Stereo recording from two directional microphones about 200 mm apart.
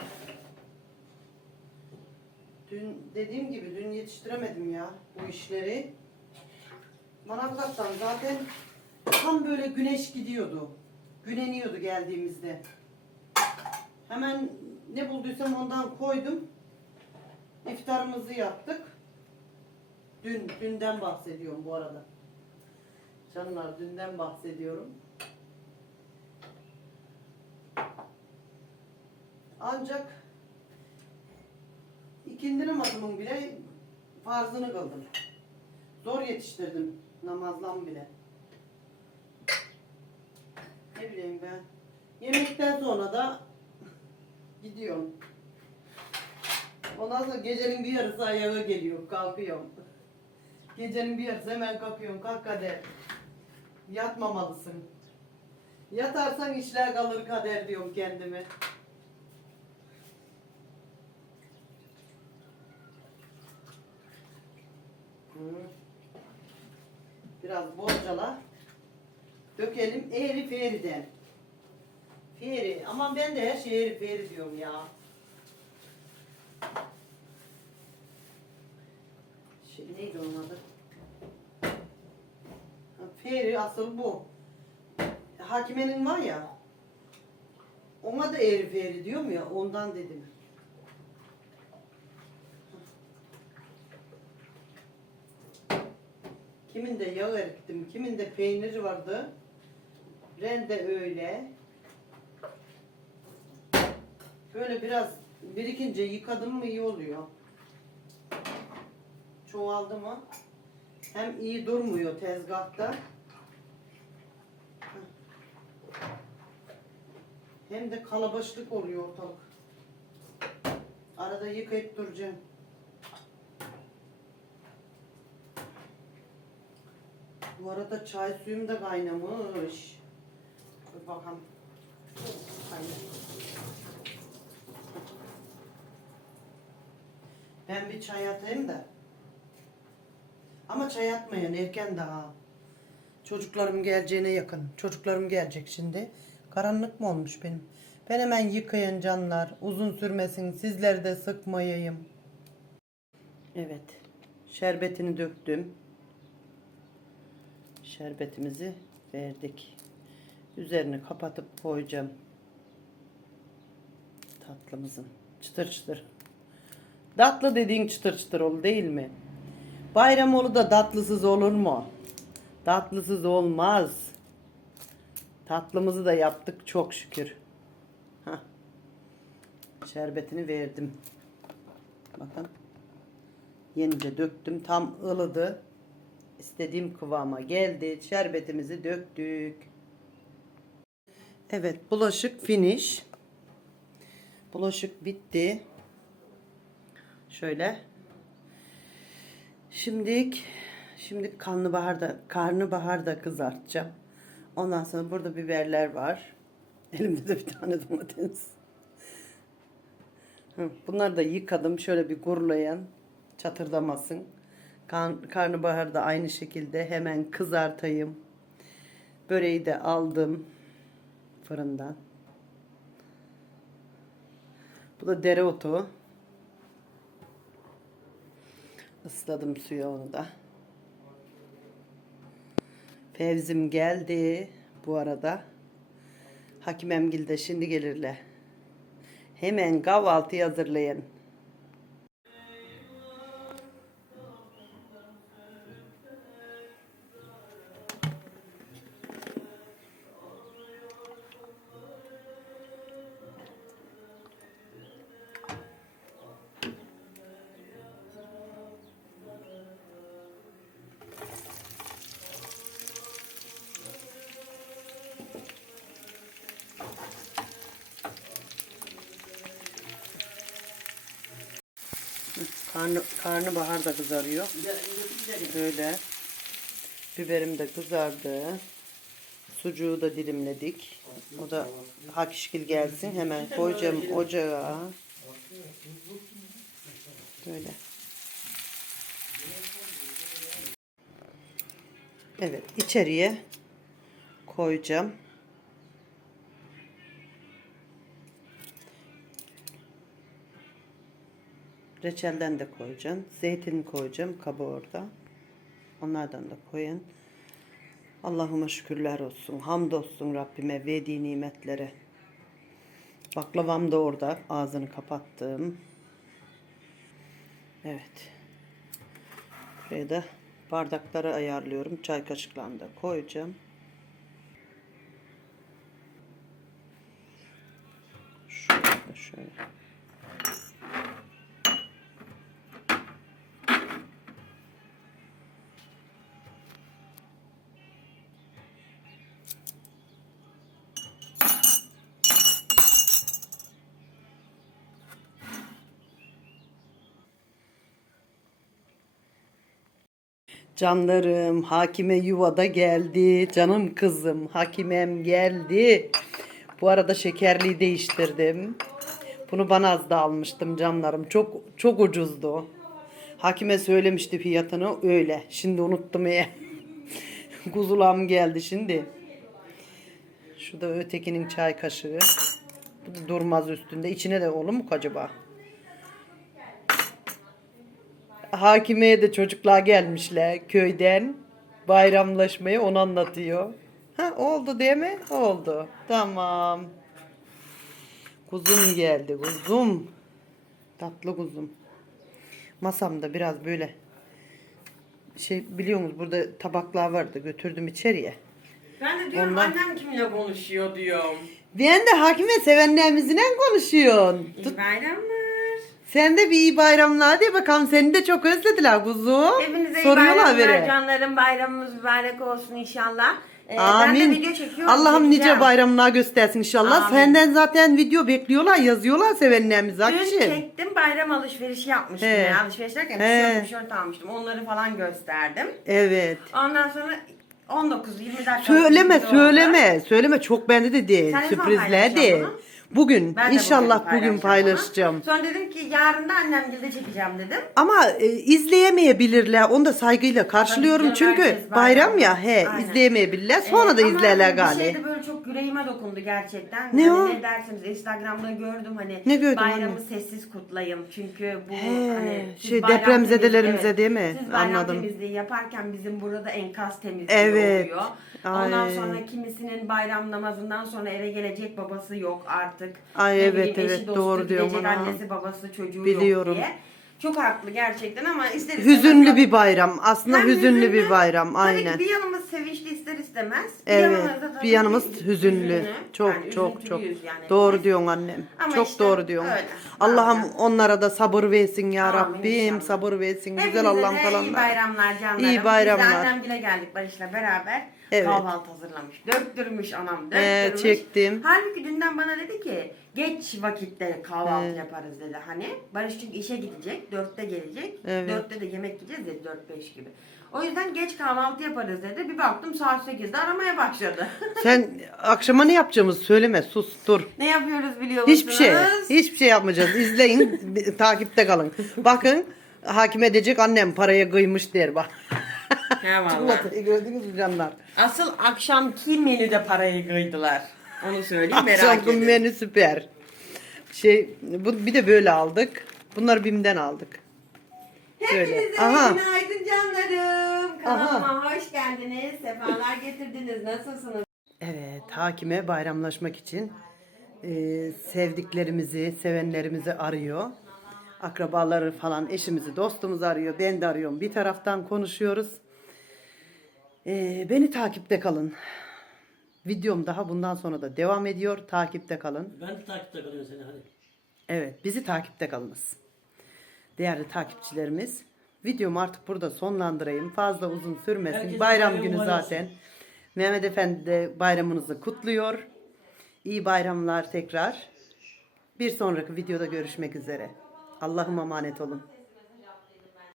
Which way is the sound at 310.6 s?
5° left (ahead or behind).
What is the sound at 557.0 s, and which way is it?
Speech, 10° right (ahead or behind).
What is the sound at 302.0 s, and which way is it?
Speech, 5° left (ahead or behind).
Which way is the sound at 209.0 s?
10° right (ahead or behind).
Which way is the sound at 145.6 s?
30° right (ahead or behind).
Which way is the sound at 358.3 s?
Centre (ahead or behind).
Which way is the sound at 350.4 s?
5° left (ahead or behind).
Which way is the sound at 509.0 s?
5° right (ahead or behind).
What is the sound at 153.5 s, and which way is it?
Speech, 10° left (ahead or behind).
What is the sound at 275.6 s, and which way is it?
Frying, 5° right (ahead or behind).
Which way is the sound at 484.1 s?
10° right (ahead or behind).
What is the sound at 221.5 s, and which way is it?
Speech, 5° right (ahead or behind).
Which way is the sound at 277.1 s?
5° right (ahead or behind).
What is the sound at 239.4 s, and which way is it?
Speech, 5° right (ahead or behind).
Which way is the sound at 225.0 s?
10° right (ahead or behind).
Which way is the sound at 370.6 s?
Centre (ahead or behind).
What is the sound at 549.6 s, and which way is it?
Speech, 5° right (ahead or behind).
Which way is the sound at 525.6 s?
Centre (ahead or behind).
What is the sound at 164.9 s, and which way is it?
Speech, 10° left (ahead or behind).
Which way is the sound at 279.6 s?
Centre (ahead or behind).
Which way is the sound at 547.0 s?
10° right (ahead or behind).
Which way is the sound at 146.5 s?
15° right (ahead or behind).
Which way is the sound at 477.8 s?
Centre (ahead or behind).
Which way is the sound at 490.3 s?
5° right (ahead or behind).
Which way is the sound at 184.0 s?
15° left (ahead or behind).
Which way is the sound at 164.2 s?
10° left (ahead or behind).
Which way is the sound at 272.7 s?
5° right (ahead or behind).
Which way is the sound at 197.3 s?
5° right (ahead or behind).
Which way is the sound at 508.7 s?
20° right (ahead or behind).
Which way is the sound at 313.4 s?
Centre (ahead or behind).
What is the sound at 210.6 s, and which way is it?
Speech, 10° right (ahead or behind).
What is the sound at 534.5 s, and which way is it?
Speech, 5° right (ahead or behind).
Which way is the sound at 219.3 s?
Centre (ahead or behind).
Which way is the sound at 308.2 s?
5° left (ahead or behind).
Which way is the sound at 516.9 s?
15° right (ahead or behind).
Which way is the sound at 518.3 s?
30° right (ahead or behind).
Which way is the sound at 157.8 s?
5° left (ahead or behind).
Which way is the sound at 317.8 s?
Centre (ahead or behind).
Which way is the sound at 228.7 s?
Centre (ahead or behind).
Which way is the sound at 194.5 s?
30° right (ahead or behind).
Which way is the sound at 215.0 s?
5° right (ahead or behind).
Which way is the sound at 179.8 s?
10° left (ahead or behind).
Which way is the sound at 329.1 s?
Centre (ahead or behind).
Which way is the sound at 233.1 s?
Centre (ahead or behind).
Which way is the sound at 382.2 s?
Centre (ahead or behind).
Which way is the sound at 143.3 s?
45° right (ahead or behind).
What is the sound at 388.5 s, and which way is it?
A woman's voice, 5° right (ahead or behind).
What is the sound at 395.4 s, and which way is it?
Speech, 15° right (ahead or behind).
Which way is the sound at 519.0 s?
15° right (ahead or behind).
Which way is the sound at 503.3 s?
10° right (ahead or behind).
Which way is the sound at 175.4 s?
10° left (ahead or behind).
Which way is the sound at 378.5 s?
Centre (ahead or behind).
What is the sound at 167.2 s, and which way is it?
Speech, 10° left (ahead or behind).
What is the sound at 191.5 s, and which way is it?
Speech, centre (ahead or behind).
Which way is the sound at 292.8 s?
Centre (ahead or behind).